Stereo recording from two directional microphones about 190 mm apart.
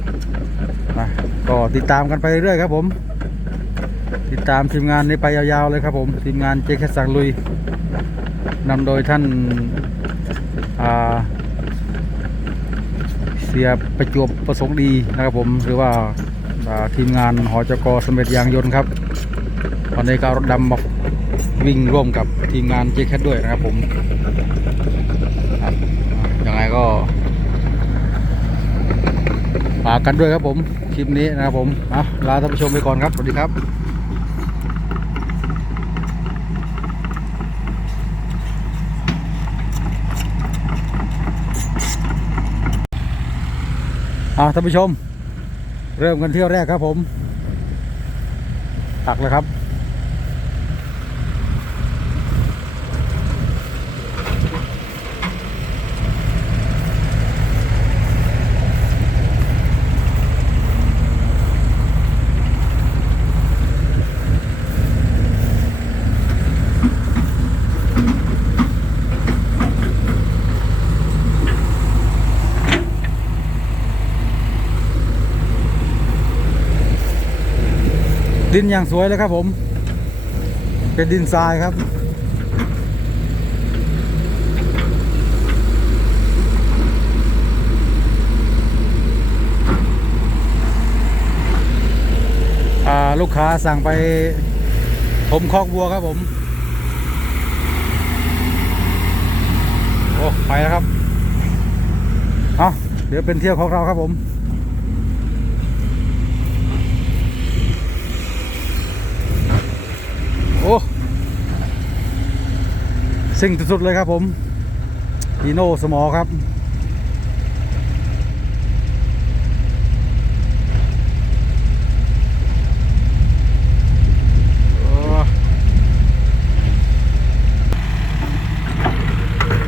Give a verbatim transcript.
นะก็ติดตามกันไปเรื่อยครับผมติดตามทีมงานนี้ไปยาวๆเลยครับผมทีมงานเจแคสั่งลุยนำโดยท่านเสียประจวบประสงค์ดีนะครับผมหรือว่าทีมงานหจก.เสม็ดยางยนต์ครับวันนี้ก็รถดำมาวิ่งร่วมกับทีมงานเจแคด้วยนะครับผมยังไงก็ฝากกันด้วยครับผมคลิปนี้นะครับผมเอาลาท่านผู้ชมไปก่อนครับสวัสดีครับเอาท่านผู้ชมเริ่มกันเที่ยวแรกครับผมตักเลยครับดินอย่างสวยเลยครับผมเป็นดินทรายครับลูกค้าสั่งไปถมคอกวัวครับผมโอ้ไปแล้วครับเอาเดี๋ยวเป็นเที่ยวของเราครับผมโอ้สิ่งสุดๆเลยครับผมฮีโน่สมอครับ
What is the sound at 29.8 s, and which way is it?
Speech, centre (ahead or behind).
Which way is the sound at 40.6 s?
Centre (ahead or behind).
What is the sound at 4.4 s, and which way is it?
Speech, 10° left (ahead or behind).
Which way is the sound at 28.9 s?
60° left (ahead or behind).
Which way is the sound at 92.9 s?
5° left (ahead or behind).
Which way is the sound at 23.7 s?
45° left (ahead or behind).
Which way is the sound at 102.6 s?
10° left (ahead or behind).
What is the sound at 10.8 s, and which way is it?
Speech, 10° left (ahead or behind).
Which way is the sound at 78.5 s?
10° left (ahead or behind).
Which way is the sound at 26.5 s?
Centre (ahead or behind).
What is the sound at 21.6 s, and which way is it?
Speech, 10° left (ahead or behind).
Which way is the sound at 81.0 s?
15° left (ahead or behind).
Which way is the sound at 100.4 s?
5° left (ahead or behind).